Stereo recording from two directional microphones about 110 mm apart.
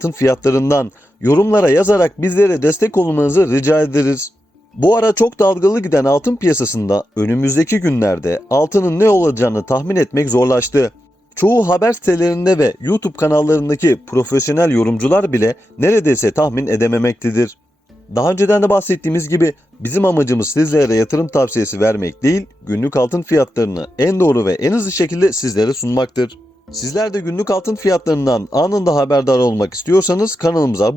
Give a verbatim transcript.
altın fiyatlarından yorumlara yazarak bizlere destek olmanızı rica ederiz. Bu ara çok dalgalı giden altın piyasasında önümüzdeki günlerde altının ne olacağını tahmin etmek zorlaştı. Çoğu haber sitelerinde ve YouTube kanallarındaki profesyonel yorumcular bile neredeyse tahmin edememektedir. Daha önceden de bahsettiğimiz gibi bizim amacımız sizlere yatırım tavsiyesi vermek değil, günlük altın fiyatlarını en doğru ve en hızlı şekilde sizlere sunmaktır. Sizler de günlük altın fiyatlarından anında haberdar olmak istiyorsanız kanalımıza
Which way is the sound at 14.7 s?
15° left (ahead or behind).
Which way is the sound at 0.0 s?
25° left (ahead or behind).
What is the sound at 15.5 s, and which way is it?
Speech, 20° left (ahead or behind).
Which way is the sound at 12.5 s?
35° left (ahead or behind).